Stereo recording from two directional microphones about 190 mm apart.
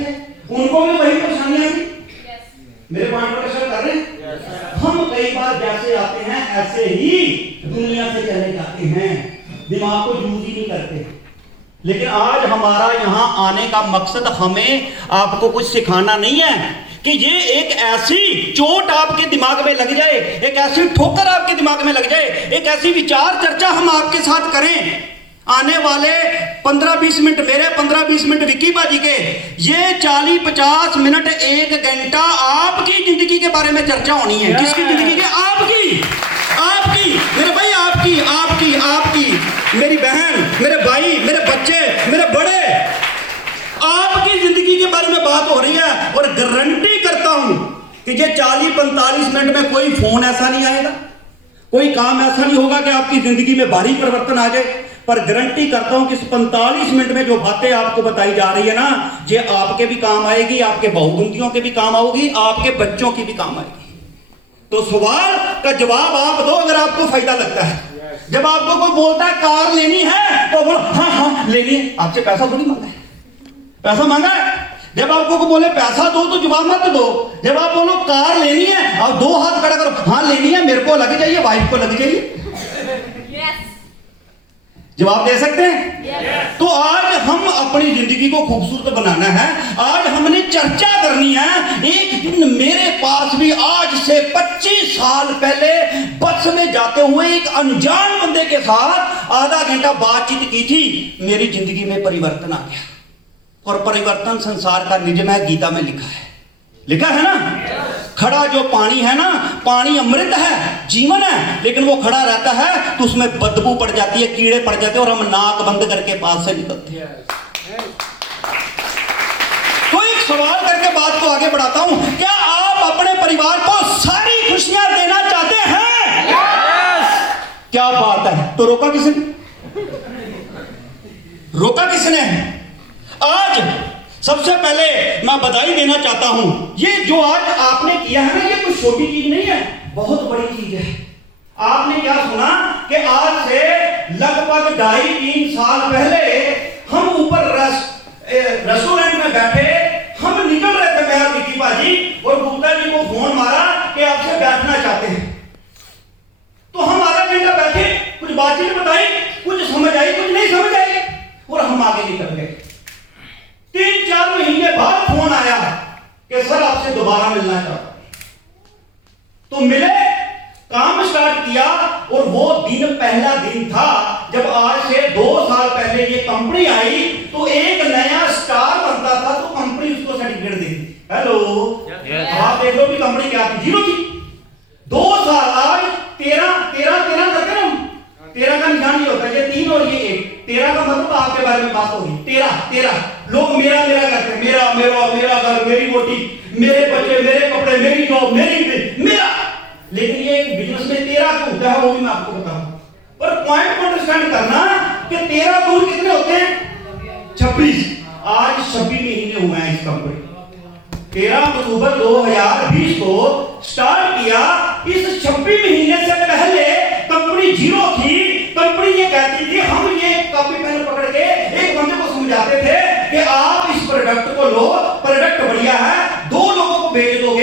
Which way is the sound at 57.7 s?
10° right (ahead or behind).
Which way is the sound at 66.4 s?
15° right (ahead or behind).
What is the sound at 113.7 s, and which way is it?
A man's voice, 25° right (ahead or behind).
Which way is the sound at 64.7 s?
10° right (ahead or behind).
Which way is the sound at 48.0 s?
15° right (ahead or behind).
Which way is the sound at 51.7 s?
10° right (ahead or behind).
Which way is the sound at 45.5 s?
15° right (ahead or behind).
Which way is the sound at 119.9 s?
20° right (ahead or behind).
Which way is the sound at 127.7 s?
20° right (ahead or behind).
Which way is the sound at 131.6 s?
25° right (ahead or behind).